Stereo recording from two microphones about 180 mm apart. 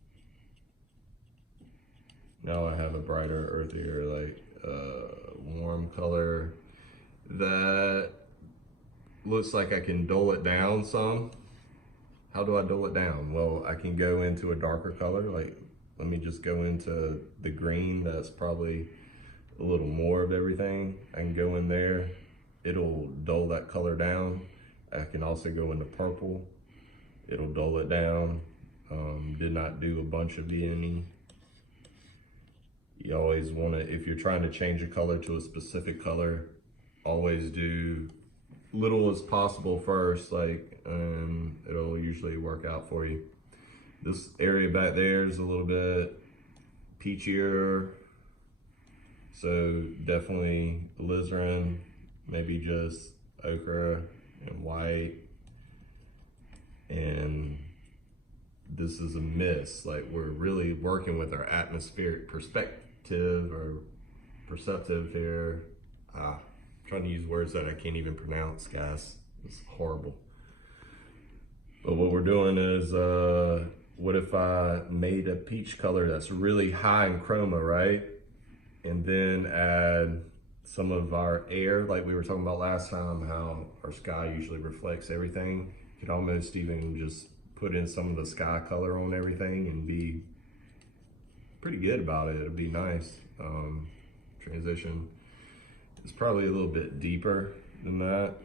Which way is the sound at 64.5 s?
35° right (ahead or behind).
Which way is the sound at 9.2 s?
50° right (ahead or behind).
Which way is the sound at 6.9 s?
50° right (ahead or behind).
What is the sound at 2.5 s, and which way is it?
Speech, 35° right (ahead or behind).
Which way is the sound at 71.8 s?
35° right (ahead or behind).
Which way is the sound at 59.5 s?
45° right (ahead or behind).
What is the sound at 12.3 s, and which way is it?
Speech, 45° right (ahead or behind).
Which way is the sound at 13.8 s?
35° right (ahead or behind).